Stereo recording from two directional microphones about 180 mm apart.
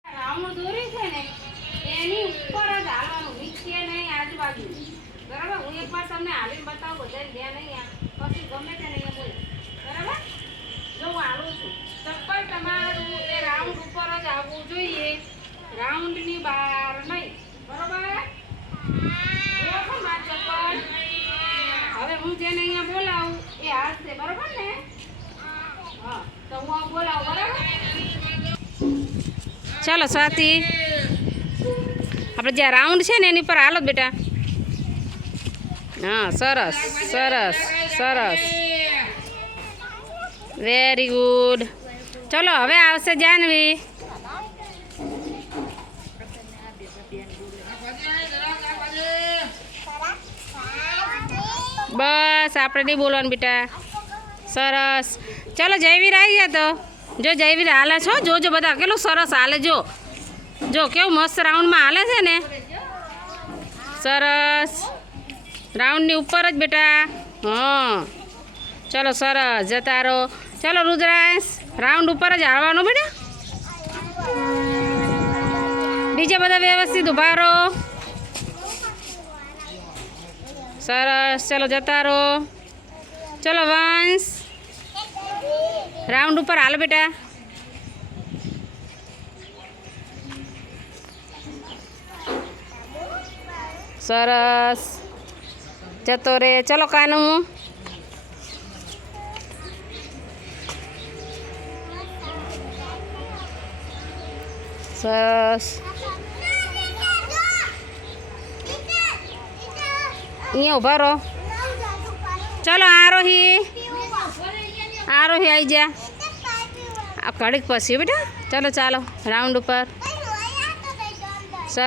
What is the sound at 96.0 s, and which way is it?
Speech, 15° left (ahead or behind).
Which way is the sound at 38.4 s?
45° left (ahead or behind).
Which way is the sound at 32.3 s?
Centre (ahead or behind).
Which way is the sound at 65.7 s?
Centre (ahead or behind).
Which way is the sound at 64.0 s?
Centre (ahead or behind).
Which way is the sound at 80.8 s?
5° left (ahead or behind).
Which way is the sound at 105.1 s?
15° left (ahead or behind).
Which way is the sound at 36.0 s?
Centre (ahead or behind).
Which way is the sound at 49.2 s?
45° left (ahead or behind).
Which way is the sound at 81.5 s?
5° left (ahead or behind).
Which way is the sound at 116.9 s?
15° left (ahead or behind).